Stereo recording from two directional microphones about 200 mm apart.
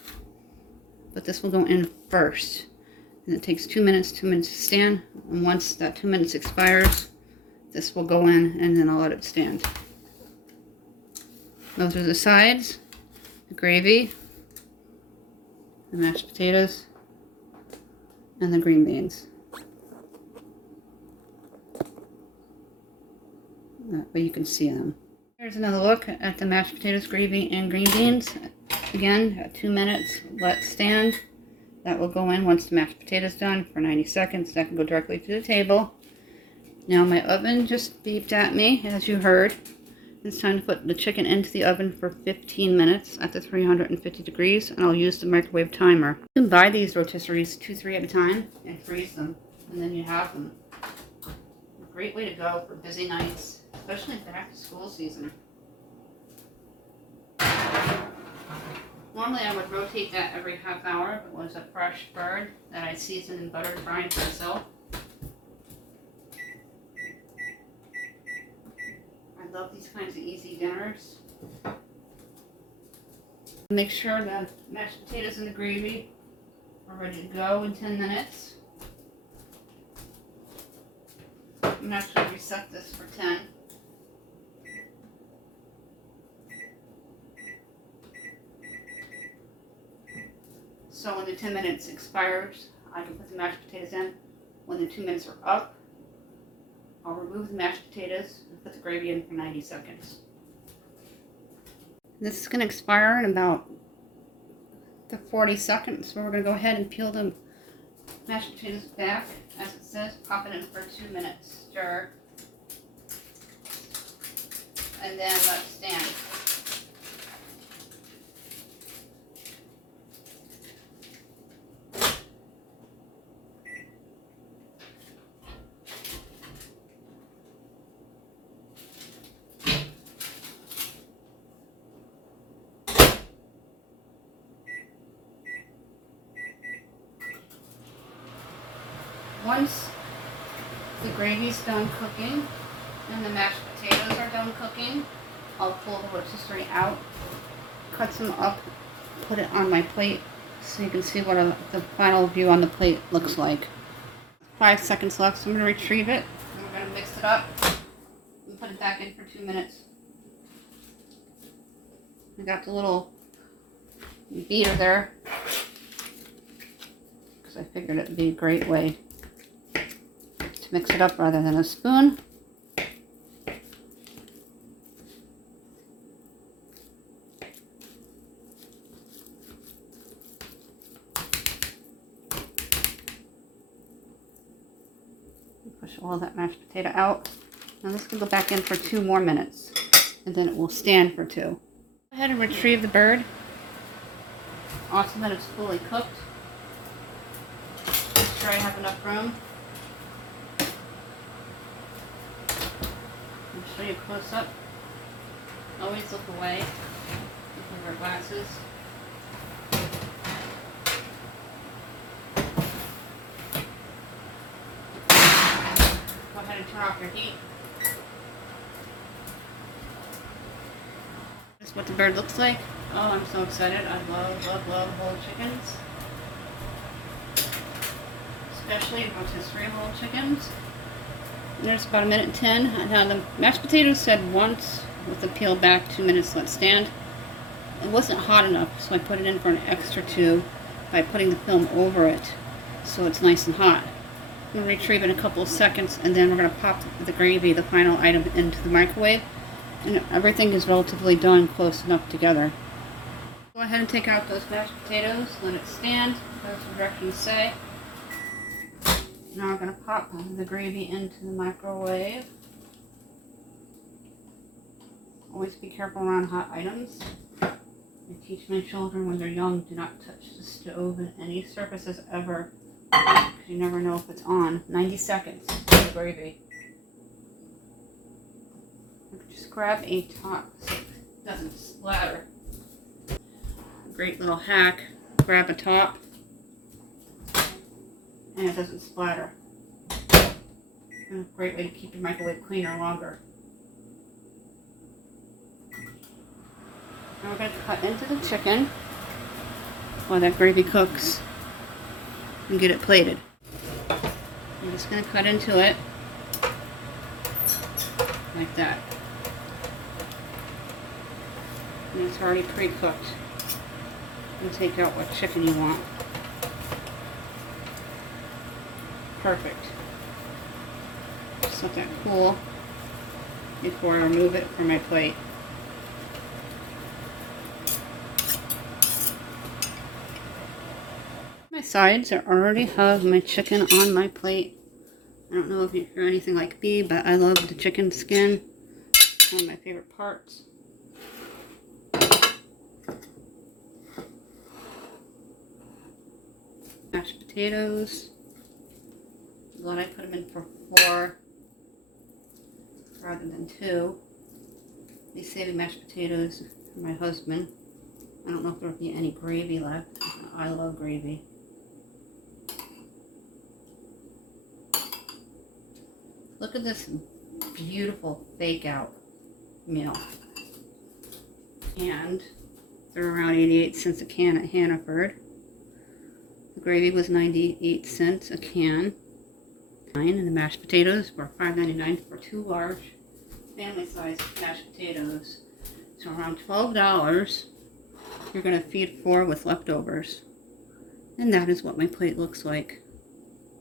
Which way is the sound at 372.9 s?
65° left (ahead or behind).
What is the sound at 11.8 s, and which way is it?
Speech, 50° left (ahead or behind).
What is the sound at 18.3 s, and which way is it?
A woman's voice, 20° left (ahead or behind).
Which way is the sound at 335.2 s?
40° left (ahead or behind).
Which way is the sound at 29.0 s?
15° left (ahead or behind).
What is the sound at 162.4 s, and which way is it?
Speech, 45° right (ahead or behind).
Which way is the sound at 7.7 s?
40° left (ahead or behind).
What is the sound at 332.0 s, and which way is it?
Speech, 35° right (ahead or behind).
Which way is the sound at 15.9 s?
40° left (ahead or behind).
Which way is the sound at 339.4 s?
55° left (ahead or behind).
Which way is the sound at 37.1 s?
20° left (ahead or behind).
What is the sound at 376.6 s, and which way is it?
Speech, 60° left (ahead or behind).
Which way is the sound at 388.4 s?
55° left (ahead or behind).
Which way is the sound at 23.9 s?
30° left (ahead or behind).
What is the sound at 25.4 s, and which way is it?
Speech, 15° left (ahead or behind).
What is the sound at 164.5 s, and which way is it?
Speech, 20° right (ahead or behind).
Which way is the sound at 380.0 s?
60° left (ahead or behind).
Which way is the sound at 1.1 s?
45° left (ahead or behind).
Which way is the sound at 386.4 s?
45° left (ahead or behind).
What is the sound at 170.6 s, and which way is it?
Speech, 20° right (ahead or behind).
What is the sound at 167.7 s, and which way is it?
Speech, 20° right (ahead or behind).